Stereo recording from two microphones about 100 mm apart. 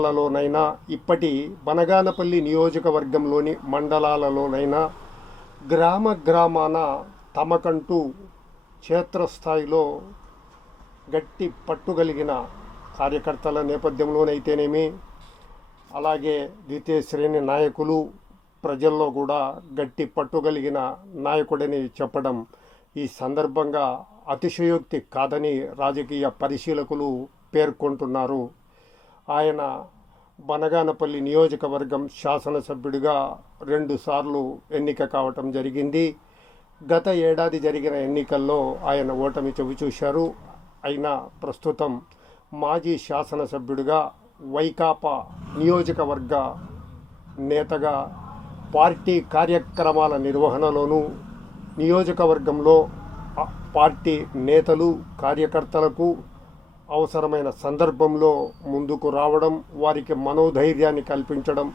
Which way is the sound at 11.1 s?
20° right (ahead or behind).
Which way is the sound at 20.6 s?
25° right (ahead or behind).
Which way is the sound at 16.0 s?
25° right (ahead or behind).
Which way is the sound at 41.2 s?
15° right (ahead or behind).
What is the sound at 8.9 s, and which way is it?
Speech, 20° right (ahead or behind).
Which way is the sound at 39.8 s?
15° right (ahead or behind).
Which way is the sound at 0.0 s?
25° right (ahead or behind).